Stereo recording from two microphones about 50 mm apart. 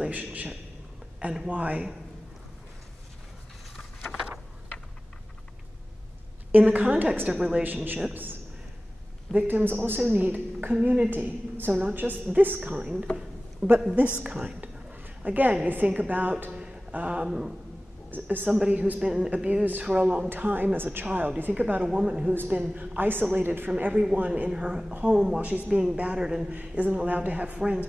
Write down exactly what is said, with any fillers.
relationship and why. In the context of relationships, victims also need community. So not just this kind, but this kind. Again, you think about um, somebody who's been abused for a long time as a child. You think about a woman who's been isolated from everyone in her home while she's being battered and isn't allowed to have friends.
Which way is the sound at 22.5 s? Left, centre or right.
Right.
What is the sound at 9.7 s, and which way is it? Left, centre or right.
A woman's voice, right.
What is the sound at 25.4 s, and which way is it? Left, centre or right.
Speech, right.